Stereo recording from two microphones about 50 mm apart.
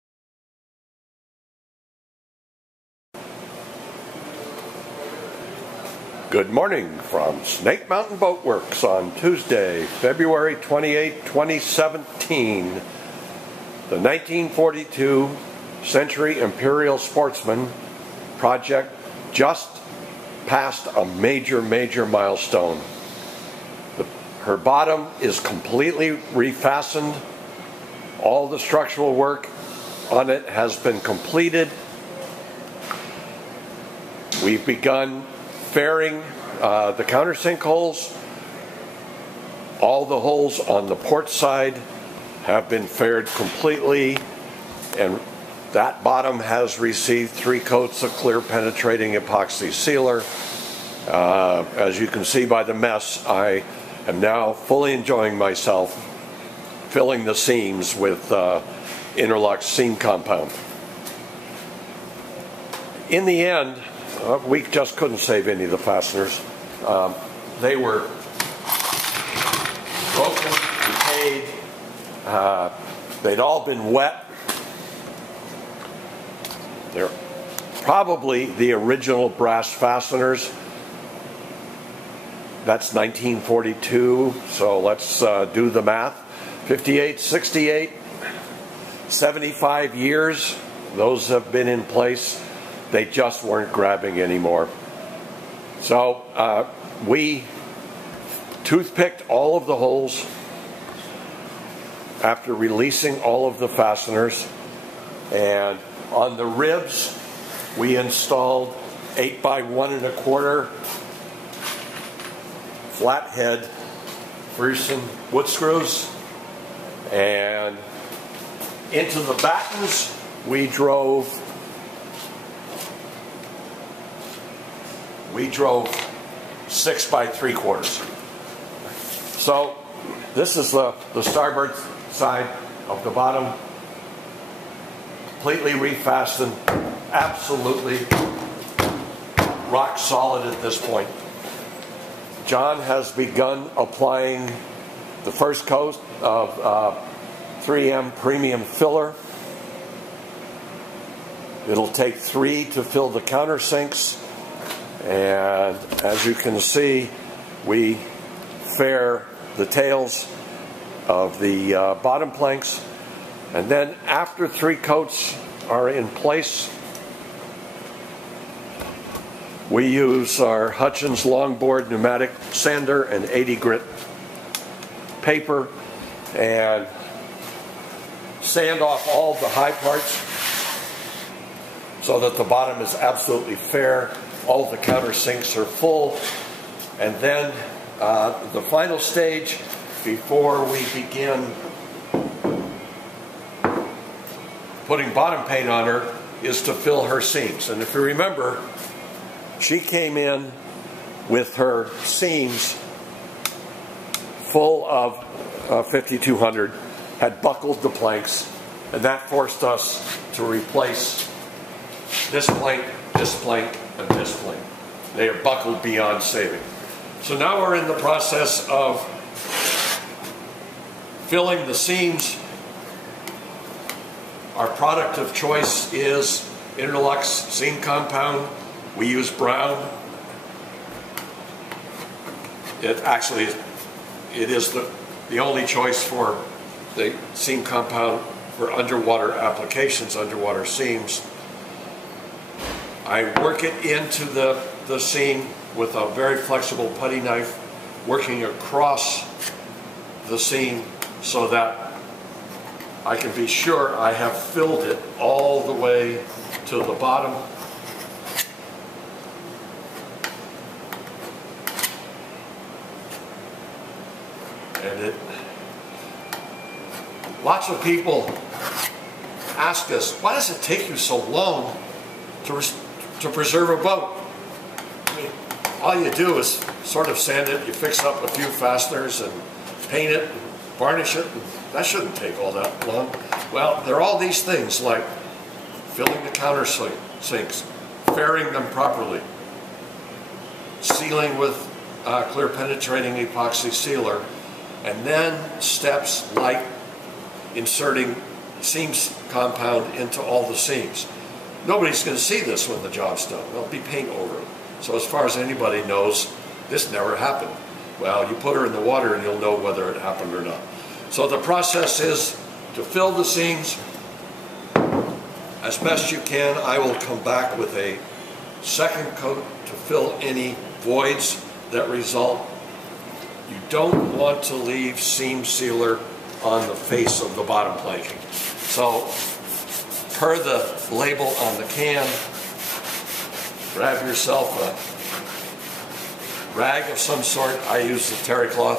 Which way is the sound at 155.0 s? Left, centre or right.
Right.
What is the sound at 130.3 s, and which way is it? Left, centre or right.
Speech, right.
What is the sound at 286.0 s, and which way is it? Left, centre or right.
Speech, centre.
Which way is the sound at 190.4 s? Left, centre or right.
Centre.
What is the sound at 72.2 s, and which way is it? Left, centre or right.
Speech, right.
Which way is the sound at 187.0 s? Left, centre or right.
Left.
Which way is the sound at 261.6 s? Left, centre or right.
Centre.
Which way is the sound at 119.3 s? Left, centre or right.
Centre.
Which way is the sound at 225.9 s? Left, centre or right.
Centre.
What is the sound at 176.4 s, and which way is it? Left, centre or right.
Speech, left.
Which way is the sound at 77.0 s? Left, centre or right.
Centre.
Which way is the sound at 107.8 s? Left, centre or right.
Right.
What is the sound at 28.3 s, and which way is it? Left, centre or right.
Speech, right.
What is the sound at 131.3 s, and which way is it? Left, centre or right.
A man's voice, right.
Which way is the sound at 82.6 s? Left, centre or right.
Right.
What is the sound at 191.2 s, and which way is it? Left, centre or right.
Speech, centre.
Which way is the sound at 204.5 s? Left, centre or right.
Left.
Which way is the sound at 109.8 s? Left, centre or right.
Right.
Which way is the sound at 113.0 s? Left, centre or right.
Right.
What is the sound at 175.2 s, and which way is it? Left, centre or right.
Speech, centre.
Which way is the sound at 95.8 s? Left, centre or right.
Right.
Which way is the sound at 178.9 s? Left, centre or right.
Centre.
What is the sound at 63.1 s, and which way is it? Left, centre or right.
Speech, right.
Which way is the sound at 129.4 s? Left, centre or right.
Right.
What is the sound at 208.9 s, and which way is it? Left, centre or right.
Speech, left.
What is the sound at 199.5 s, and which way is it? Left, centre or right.
Speech, left.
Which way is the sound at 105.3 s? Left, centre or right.
Right.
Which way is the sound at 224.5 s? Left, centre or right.
Centre.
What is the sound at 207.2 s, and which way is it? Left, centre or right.
A man's voice, left.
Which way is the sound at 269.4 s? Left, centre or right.
Centre.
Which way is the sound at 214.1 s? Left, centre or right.
Centre.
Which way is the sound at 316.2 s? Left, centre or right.
Centre.